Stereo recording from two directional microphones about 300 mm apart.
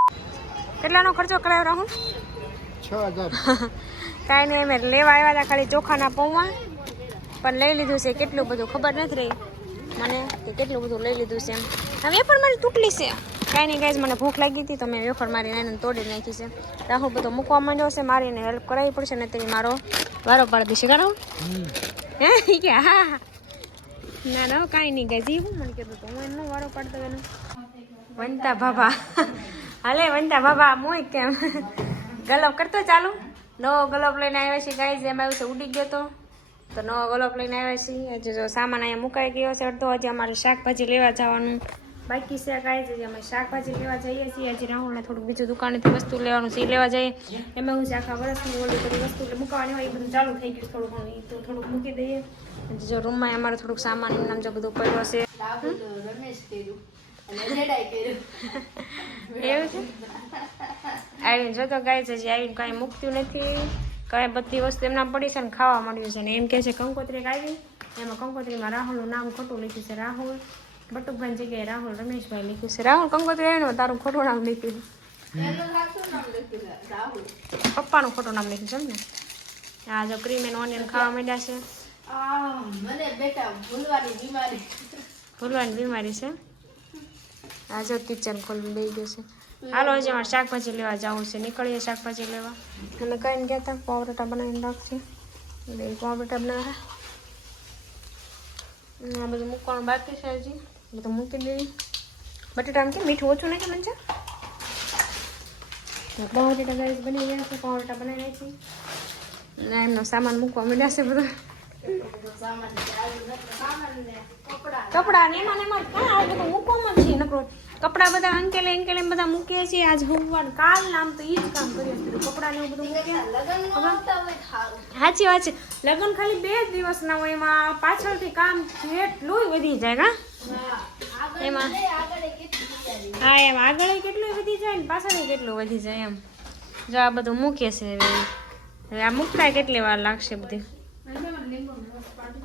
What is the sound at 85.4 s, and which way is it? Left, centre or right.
A woman's voice, centre.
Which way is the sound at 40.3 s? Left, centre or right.
Left.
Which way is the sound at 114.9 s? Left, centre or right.
Centre.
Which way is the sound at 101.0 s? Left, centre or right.
Centre.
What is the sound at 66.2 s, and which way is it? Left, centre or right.
A woman's voice, left.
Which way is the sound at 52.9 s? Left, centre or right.
Centre.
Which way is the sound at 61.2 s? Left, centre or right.
Centre.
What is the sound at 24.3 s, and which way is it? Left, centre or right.
A woman's voice, left.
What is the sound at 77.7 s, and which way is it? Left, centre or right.
A woman's voice, centre.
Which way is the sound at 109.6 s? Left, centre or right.
Centre.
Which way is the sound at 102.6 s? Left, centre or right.
Centre.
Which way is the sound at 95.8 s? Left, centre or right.
Centre.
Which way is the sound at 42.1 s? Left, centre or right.
Centre.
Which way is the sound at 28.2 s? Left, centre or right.
Centre.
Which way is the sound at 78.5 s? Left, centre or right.
Left.